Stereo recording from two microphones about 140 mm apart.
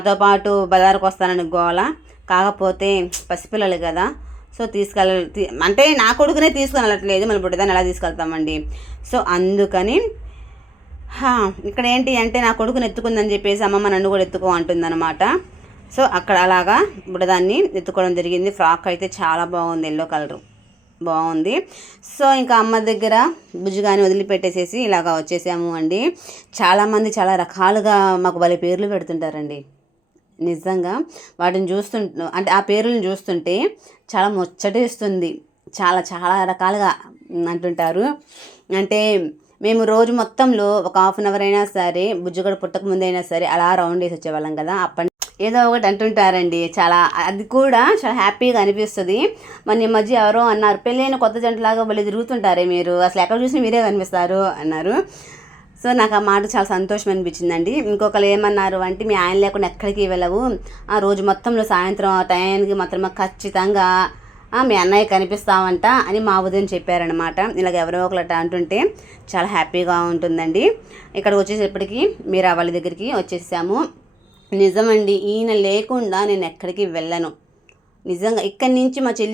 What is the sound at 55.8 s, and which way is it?
A woman's voice, 15° left (ahead or behind).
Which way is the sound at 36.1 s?
25° left (ahead or behind).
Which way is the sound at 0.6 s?
5° right (ahead or behind).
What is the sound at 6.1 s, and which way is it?
A woman's voice, centre (ahead or behind).